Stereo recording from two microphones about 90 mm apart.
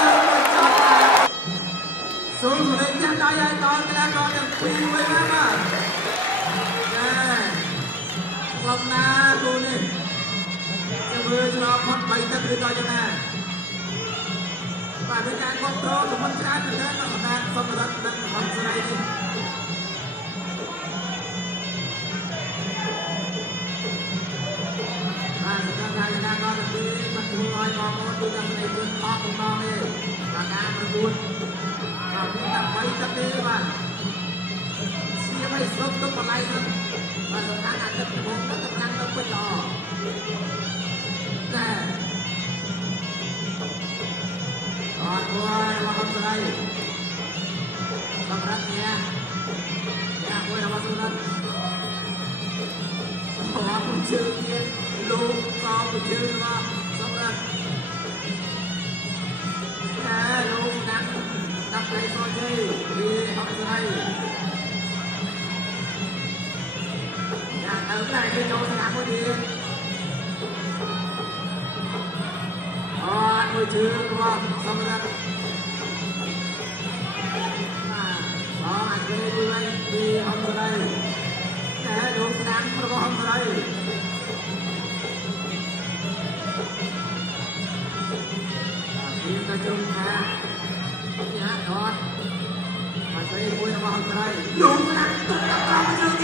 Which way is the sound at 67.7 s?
20° right (ahead or behind).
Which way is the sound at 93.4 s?
20° right (ahead or behind).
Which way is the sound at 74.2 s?
20° right (ahead or behind).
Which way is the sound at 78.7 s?
20° right (ahead or behind).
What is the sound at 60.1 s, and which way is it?
Music, 20° right (ahead or behind).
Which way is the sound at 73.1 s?
20° right (ahead or behind).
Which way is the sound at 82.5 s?
25° right (ahead or behind).